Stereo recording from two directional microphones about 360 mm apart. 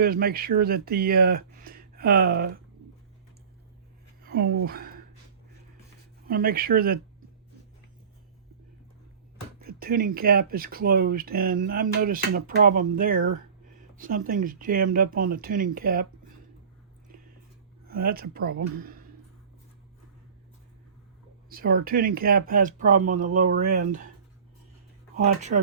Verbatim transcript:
is make sure that the uh, uh, oh, I want to make sure that the tuning cap is closed, and I'm noticing a problem there. Something's jammed up on the tuning cap. That's a problem. So our tuning cap has a problem on the lower end. I'll try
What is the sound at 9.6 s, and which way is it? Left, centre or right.
Speech, right.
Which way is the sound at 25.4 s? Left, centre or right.
Centre.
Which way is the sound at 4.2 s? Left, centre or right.
Right.